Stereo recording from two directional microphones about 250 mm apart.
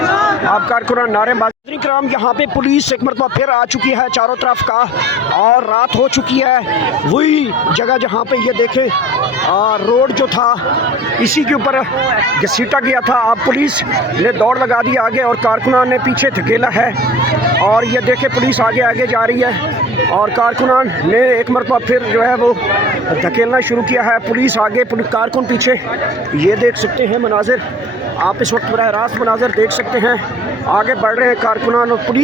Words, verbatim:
आप कारकुनान नारेबाजी कराम यहाँ पे पुलिस एक मरतबा फिर आ चुकी है चारों तरफ का, और रात हो चुकी है। वही जगह जहाँ पे ये देखें आ, रोड जो था इसी के ऊपर घसीटा गया था। अब पुलिस ने दौड़ लगा दी आगे और कारकुनान ने पीछे धकेला है, और ये देखें पुलिस आगे आगे जा रही है और कारकुनान ने एक मरतबा फिर जो है वो धकेलना शुरू किया है। पुलिस आगे, कारकुन पीछे। ये देख सकते हैं मनाजिर, आप इस वक्त बराह रास्त मनाजिर देख सकते हैं। आगे बढ़ रहे हैं कारकुनान और पुलिस।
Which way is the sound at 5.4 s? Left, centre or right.
Left.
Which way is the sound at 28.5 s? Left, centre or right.
Centre.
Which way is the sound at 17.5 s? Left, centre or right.
Right.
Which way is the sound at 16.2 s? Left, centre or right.
Centre.